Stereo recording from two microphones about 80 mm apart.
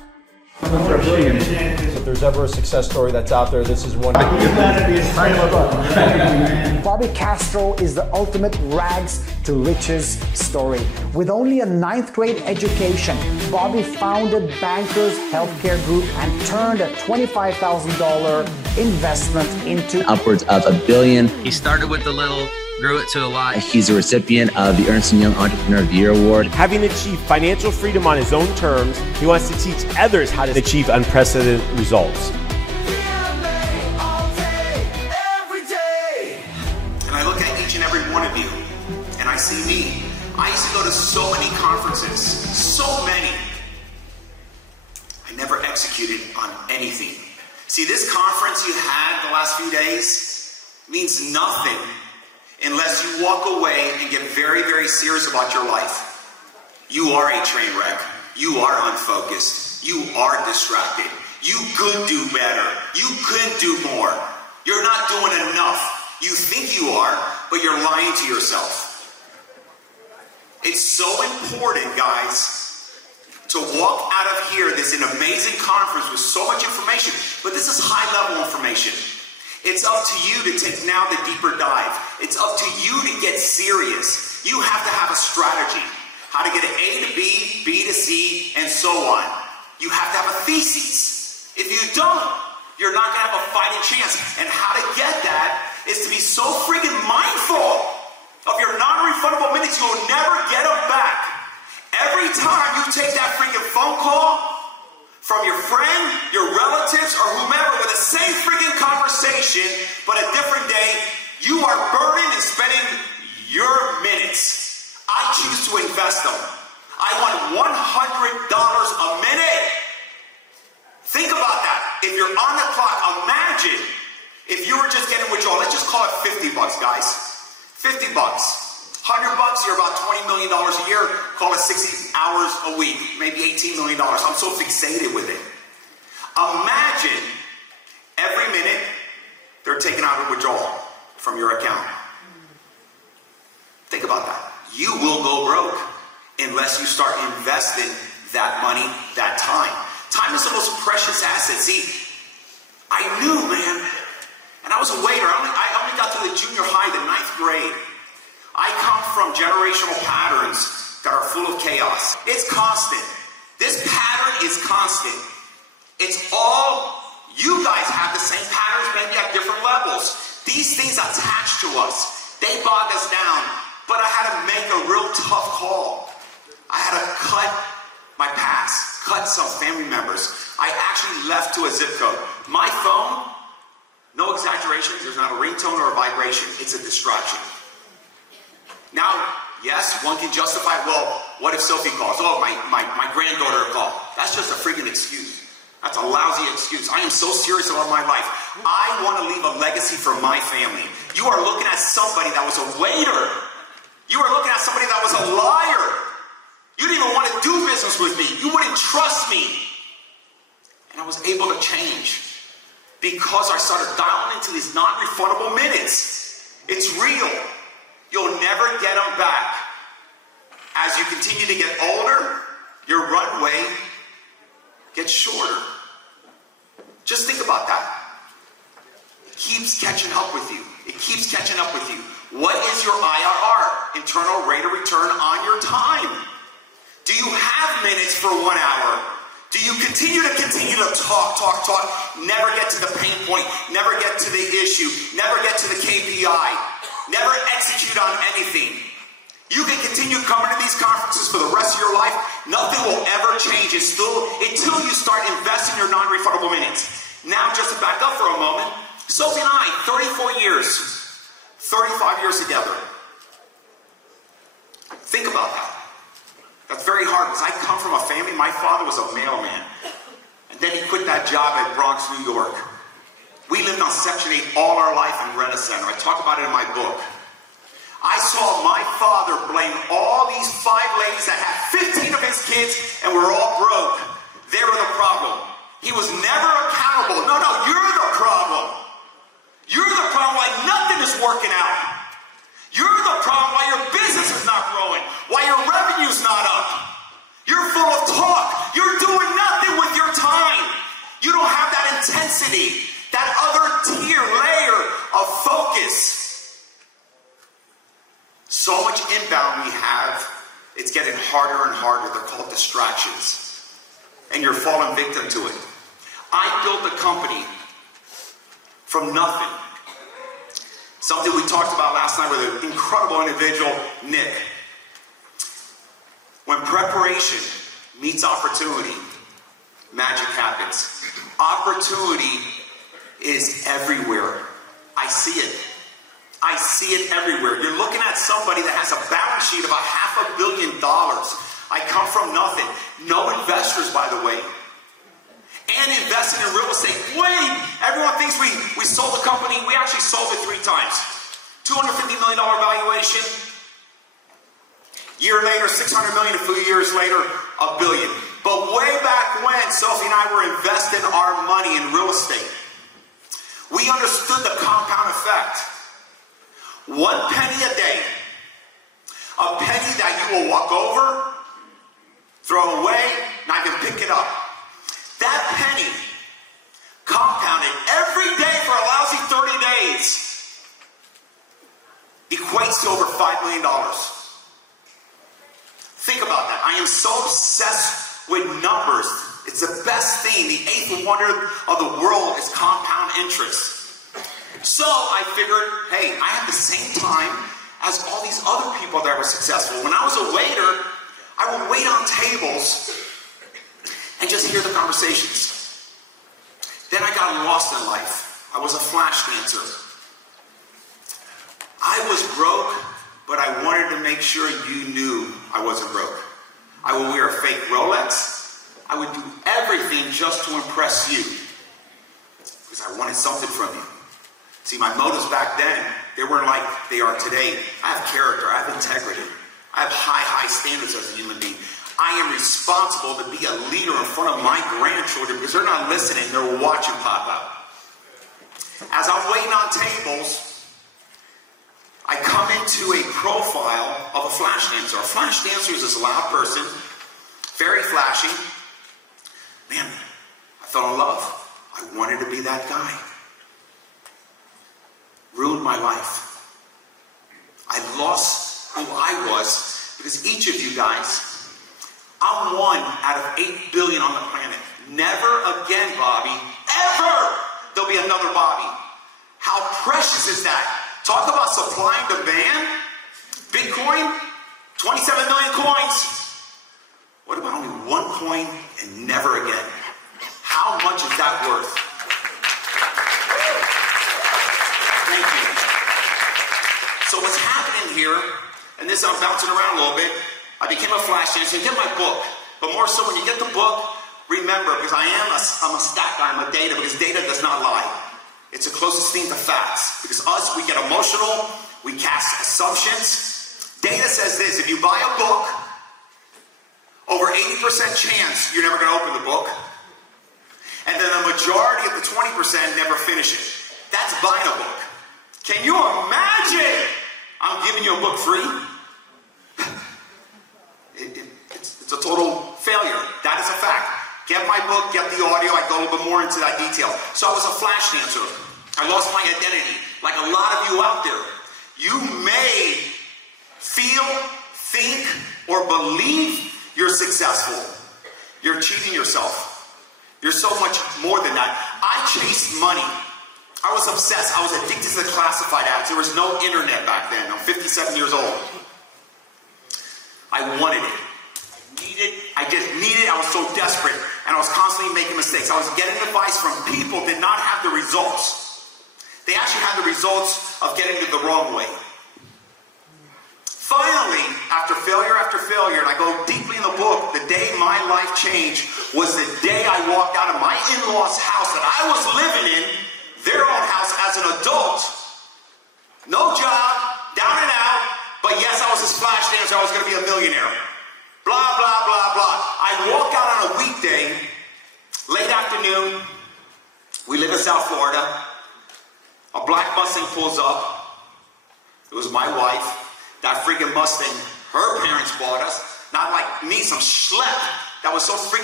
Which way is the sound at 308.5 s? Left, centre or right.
Left.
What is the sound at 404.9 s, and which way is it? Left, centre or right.
Speech, left.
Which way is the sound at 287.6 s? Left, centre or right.
Left.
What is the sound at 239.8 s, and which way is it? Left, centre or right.
A man's voice, left.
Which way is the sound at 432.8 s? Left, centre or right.
Left.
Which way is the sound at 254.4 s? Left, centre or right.
Left.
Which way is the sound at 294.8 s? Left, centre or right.
Left.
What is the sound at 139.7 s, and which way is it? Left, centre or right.
A man's voice, left.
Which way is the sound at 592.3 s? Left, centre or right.
Left.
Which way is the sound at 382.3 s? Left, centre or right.
Left.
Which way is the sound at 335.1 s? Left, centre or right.
Left.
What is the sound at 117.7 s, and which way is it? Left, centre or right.
Music, left.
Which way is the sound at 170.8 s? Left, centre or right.
Left.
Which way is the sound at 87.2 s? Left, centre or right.
Left.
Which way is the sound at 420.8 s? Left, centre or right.
Right.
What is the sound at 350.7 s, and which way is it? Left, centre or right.
Speech, right.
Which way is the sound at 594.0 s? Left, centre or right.
Right.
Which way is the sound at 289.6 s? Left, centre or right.
Left.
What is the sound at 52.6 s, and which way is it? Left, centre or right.
A man's voice, left.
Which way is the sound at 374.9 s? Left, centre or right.
Left.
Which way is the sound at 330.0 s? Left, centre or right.
Left.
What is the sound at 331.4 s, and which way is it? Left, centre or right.
Speech, left.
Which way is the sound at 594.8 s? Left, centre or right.
Left.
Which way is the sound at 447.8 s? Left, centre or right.
Left.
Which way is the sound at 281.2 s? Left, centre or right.
Left.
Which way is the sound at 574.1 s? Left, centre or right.
Left.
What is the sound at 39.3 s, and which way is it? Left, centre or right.
Music, left.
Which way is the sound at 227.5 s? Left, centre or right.
Right.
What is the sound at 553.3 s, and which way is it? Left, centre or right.
Music, left.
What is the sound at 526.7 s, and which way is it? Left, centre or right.
Music, left.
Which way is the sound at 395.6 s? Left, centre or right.
Left.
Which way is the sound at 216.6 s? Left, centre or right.
Left.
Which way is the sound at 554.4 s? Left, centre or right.
Left.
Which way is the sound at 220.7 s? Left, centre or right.
Left.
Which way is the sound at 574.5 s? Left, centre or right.
Left.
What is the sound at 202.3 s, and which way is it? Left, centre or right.
A man's voice, left.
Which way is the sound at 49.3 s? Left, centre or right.
Left.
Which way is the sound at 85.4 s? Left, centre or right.
Right.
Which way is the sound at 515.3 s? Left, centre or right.
Left.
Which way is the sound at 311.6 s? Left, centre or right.
Left.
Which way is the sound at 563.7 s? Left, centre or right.
Left.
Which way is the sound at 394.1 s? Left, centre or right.
Right.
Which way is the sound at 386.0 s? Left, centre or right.
Left.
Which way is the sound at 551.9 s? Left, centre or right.
Left.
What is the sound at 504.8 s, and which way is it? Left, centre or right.
Speech, left.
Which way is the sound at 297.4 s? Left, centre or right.
Left.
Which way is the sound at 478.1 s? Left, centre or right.
Left.